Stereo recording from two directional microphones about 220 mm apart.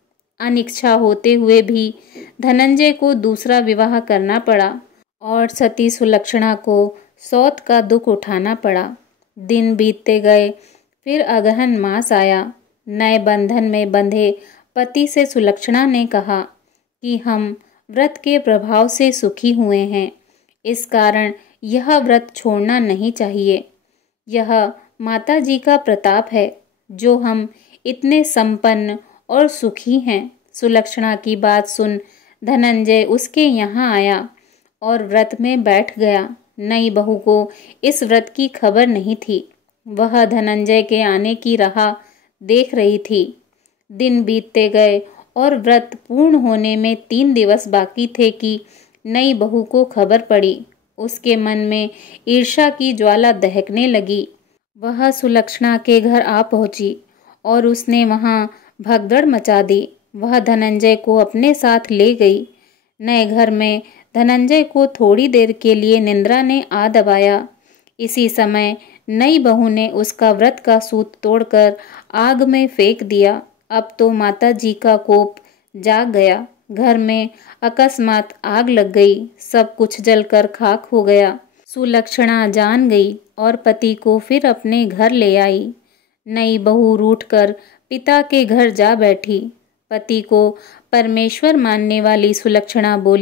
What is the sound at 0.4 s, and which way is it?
Speech, 40° left (ahead or behind).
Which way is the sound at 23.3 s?
35° left (ahead or behind).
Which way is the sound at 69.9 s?
45° left (ahead or behind).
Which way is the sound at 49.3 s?
35° left (ahead or behind).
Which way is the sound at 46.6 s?
35° left (ahead or behind).